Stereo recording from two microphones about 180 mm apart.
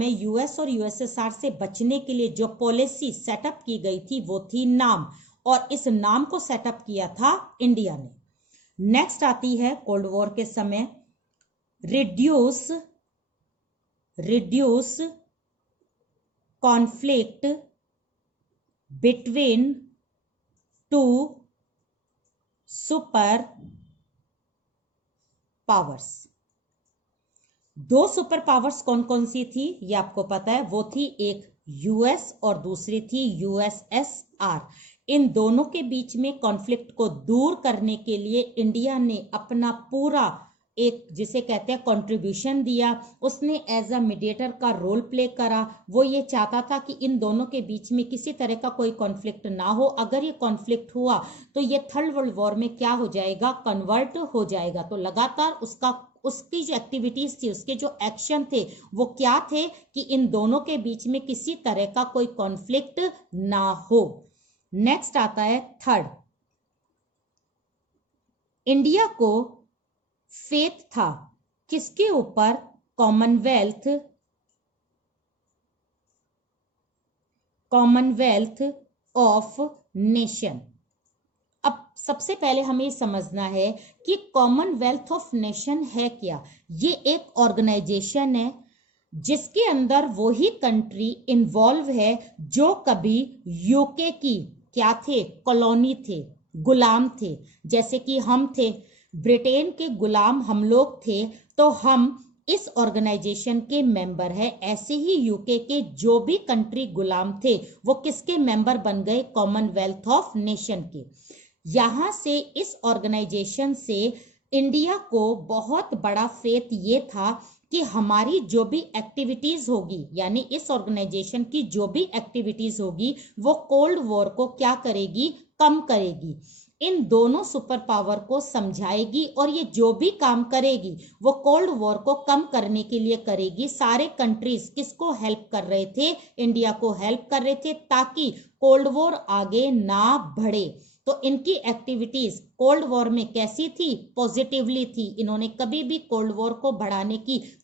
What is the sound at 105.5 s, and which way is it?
Speech, 40° right (ahead or behind).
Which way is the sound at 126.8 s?
40° right (ahead or behind).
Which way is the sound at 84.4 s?
40° right (ahead or behind).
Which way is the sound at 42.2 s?
40° right (ahead or behind).